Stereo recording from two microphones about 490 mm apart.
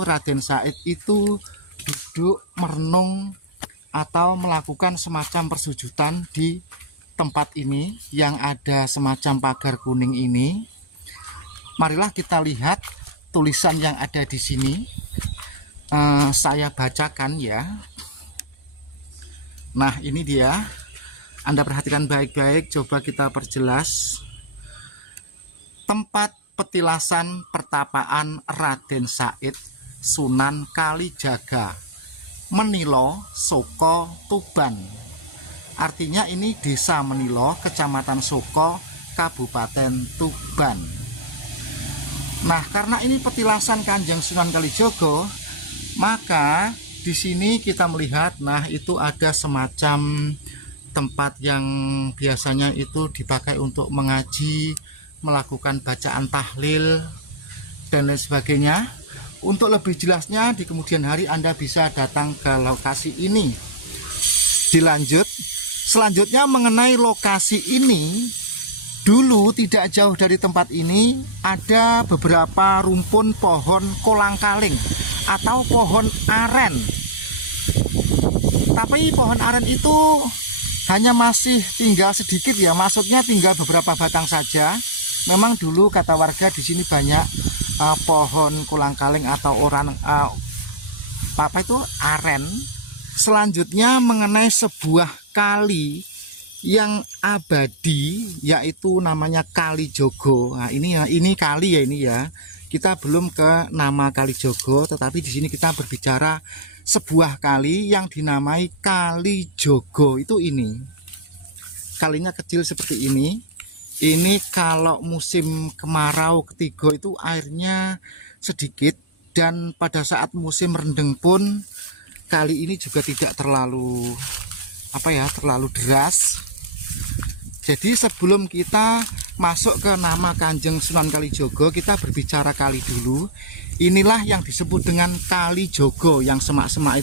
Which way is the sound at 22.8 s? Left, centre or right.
Left.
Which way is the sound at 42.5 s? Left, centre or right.
Left.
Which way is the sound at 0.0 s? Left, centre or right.
Left.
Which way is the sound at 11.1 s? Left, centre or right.
Left.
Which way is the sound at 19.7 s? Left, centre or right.
Left.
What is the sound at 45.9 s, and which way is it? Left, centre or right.
Speech, left.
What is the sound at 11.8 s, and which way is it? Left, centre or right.
Speech, left.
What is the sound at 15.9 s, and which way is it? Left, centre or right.
Speech, left.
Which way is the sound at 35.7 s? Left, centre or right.
Left.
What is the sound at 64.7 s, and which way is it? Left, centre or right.
Speech, left.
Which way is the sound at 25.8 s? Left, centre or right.
Left.